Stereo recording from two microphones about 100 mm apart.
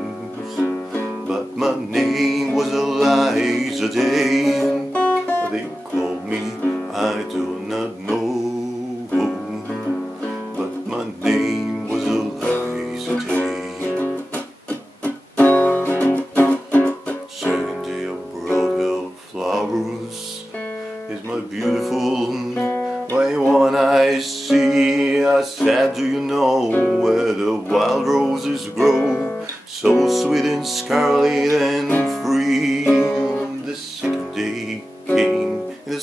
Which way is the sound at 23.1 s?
5° right (ahead or behind).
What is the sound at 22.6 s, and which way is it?
Guitar, 20° left (ahead or behind).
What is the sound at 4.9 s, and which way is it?
Guitar, 15° left (ahead or behind).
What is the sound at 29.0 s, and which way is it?
Speech, 20° left (ahead or behind).